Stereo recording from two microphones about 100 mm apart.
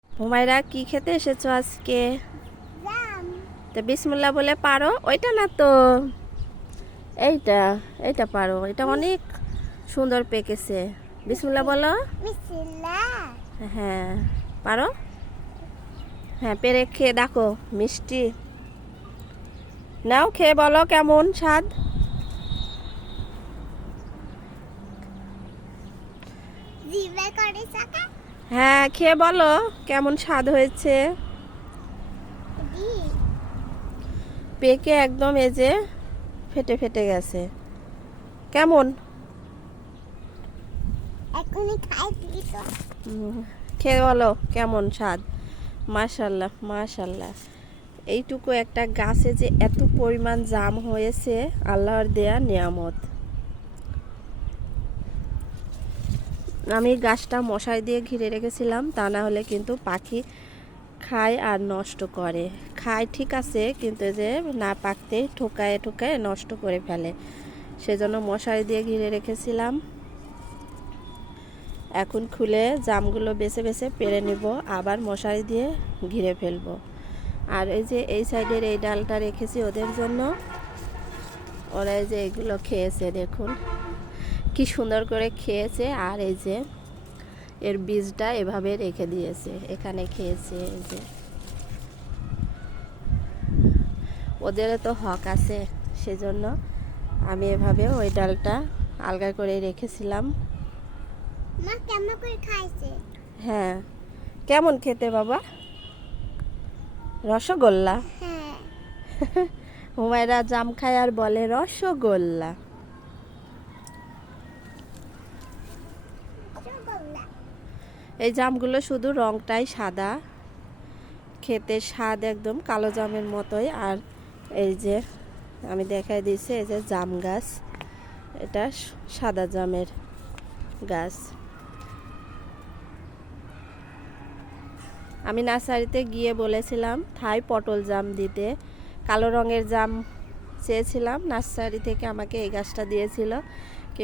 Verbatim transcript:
হুমায়রা কি খেতে এসেছো আজকে? তা বিসমিল্লাহ বলে পারো। ওইটা না তো, এইটা এইটা পারো, এটা অনেক সুন্দর পেকেছে। বিসমিল্লাহ বলো। হ্যাঁ পারো। হ্যাঁ পেরে খেয়ে দেখো, মিষ্টি। নাও খেয়ে বলো কেমন স্বাদ। হ্যাঁ খেয়ে বলো কেমন স্বাদ হয়েছে। পেকে একদম এই যে ফেটে ফেটে গেছে। কেমন খেয়ে বলো কেমন স্বাদ। মাশাল্লাহ মাশাল্লাহ। এইটুকু একটা গাছে যে এত পরিমাণ জাম হয়েছে, আল্লাহর দেয়া নিয়ামত। আমি গাছটা মশারি দিয়ে ঘিরে রেখেছিলাম, তা না হলে কিন্তু পাখি খায় আর নষ্ট করে। খায় ঠিক আছে, কিন্তু যে না পাকতে ঠোকায় ঠোকায় নষ্ট করে ফেলে, সেজন্য মশারি দিয়ে ঘিরে রেখেছিলাম। এখন খুলে জামগুলো বেছে বেছে পেরে নিব, আবার মশারি দিয়ে ঘিরে ফেলবো। আর এই যে এই সাইডের এই ডালটা রেখেছি ওদের জন্য, ওরা এই যে এগুলো খেয়েছে, দেখুন কি সুন্দর করে খেয়েছে। আর এই যে এর বীজটা এভাবে রেখে দিয়েছে, এখানে খেয়েছে। এই যে ওদেরও তো হক আছে, সেজন্য আমি এভাবে ওই ডালটা আলগা করে রেখেছিলাম। মা কেমন করে খাইছে? হ্যাঁ কেমন খেতে বাবা? রসগোল্লা। হ্যাঁ হুমায়রা জাম খায় আর বলে রসগোল্লা। এই জামগুলো শুধু রংটাই সাদা, খেতে স্বাদ একদম কালো জামের মতোই। আর এই যে আমি দেখাই দিয়েছি, এই যে জাম গাছ, এটা সাদা জামের গাছ। আমি নার্সারিতে গিয়ে বলেছিলাম থাই পটল জাম দিতে, কালো রঙের জাম চেয়েছিলাম, নার্সারি থেকে আমাকে এই গাছটা দিয়েছিল।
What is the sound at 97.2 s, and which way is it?
Speech, 35° right (ahead or behind).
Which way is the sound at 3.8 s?
15° left (ahead or behind).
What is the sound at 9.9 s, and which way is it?
A woman's voice, 20° left (ahead or behind).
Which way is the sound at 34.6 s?
Centre (ahead or behind).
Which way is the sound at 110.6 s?
15° left (ahead or behind).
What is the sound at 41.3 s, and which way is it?
Speech, 50° right (ahead or behind).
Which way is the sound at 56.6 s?
15° right (ahead or behind).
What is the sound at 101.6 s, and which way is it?
A child's voice, 60° right (ahead or behind).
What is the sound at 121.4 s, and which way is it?
A woman's voice, 5° right (ahead or behind).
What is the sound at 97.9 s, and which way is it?
Speech, 20° right (ahead or behind).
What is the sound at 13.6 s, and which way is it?
A woman's voice, 20° left (ahead or behind).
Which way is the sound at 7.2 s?
25° left (ahead or behind).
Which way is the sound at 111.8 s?
Centre (ahead or behind).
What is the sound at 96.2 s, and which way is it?
Speech, 15° right (ahead or behind).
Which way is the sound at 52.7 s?
5° right (ahead or behind).